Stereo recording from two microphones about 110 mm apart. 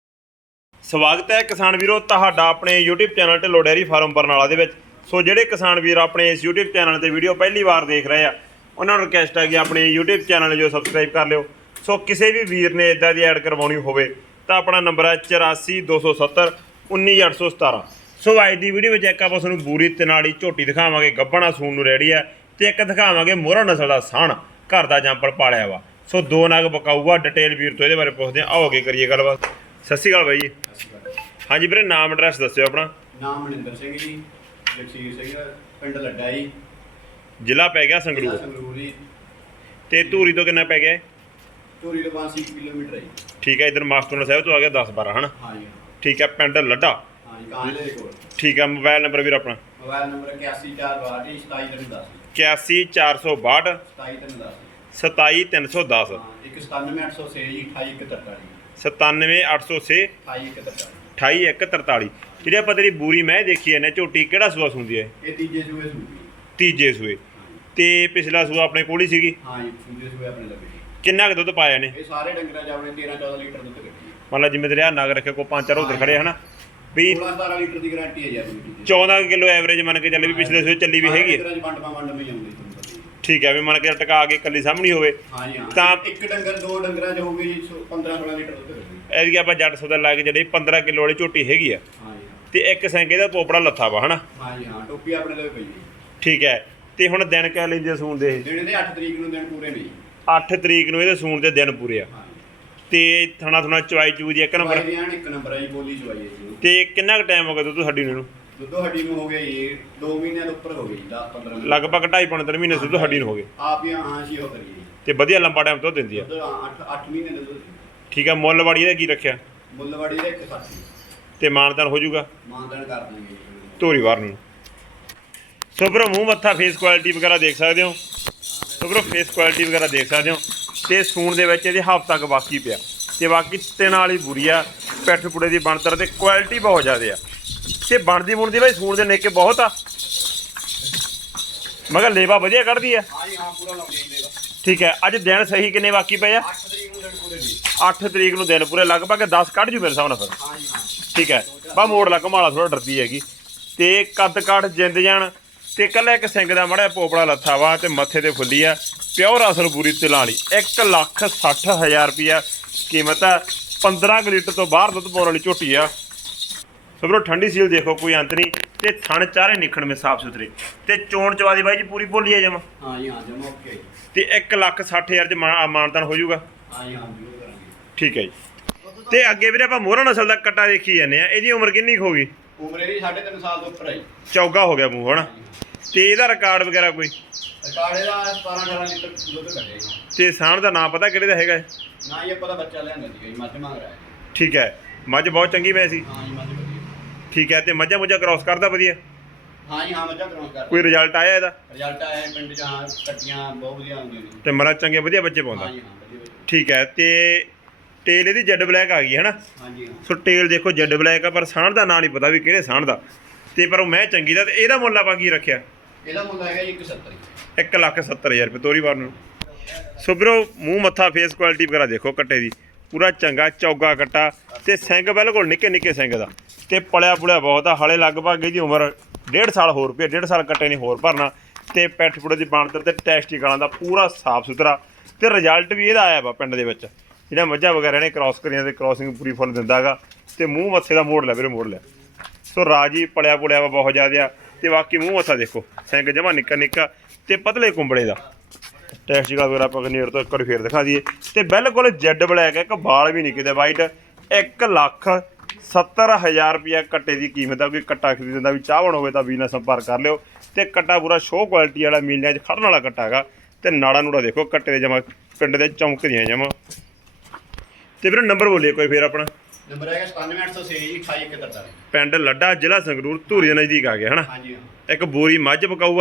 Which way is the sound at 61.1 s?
15° left (ahead or behind).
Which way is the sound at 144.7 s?
15° left (ahead or behind).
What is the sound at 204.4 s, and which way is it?
A man's voice, 20° left (ahead or behind).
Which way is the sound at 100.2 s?
15° right (ahead or behind).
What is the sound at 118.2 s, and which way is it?
A man's voice, 10° left (ahead or behind).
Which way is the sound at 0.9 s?
5° left (ahead or behind).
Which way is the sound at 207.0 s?
15° left (ahead or behind).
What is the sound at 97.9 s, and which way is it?
A man's voice, 30° right (ahead or behind).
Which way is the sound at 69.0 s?
15° left (ahead or behind).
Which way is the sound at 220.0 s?
5° left (ahead or behind).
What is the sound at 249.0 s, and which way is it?
A man's voice, 30° left (ahead or behind).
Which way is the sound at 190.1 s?
20° left (ahead or behind).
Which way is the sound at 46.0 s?
15° left (ahead or behind).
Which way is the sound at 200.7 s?
20° left (ahead or behind).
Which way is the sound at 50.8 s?
20° left (ahead or behind).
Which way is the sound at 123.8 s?
5° left (ahead or behind).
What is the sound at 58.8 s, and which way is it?
A man's voice, 10° left (ahead or behind).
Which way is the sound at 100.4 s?
10° left (ahead or behind).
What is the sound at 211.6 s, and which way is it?
Speech, 20° left (ahead or behind).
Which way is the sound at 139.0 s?
25° left (ahead or behind).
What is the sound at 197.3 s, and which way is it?
A man's voice, 20° left (ahead or behind).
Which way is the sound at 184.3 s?
25° left (ahead or behind).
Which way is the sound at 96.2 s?
10° left (ahead or behind).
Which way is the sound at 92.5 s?
15° left (ahead or behind).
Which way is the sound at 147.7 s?
5° left (ahead or behind).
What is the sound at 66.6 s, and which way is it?
A man's voice, 10° left (ahead or behind).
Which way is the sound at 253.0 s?
15° left (ahead or behind).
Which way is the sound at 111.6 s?
5° left (ahead or behind).